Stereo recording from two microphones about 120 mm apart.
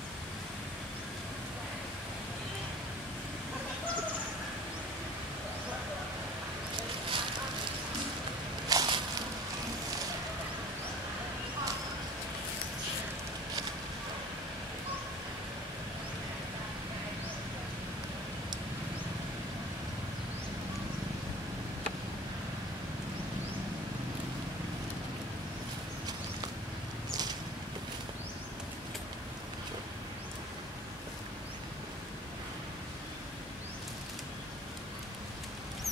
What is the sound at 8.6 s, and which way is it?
Walk, 30° right (ahead or behind).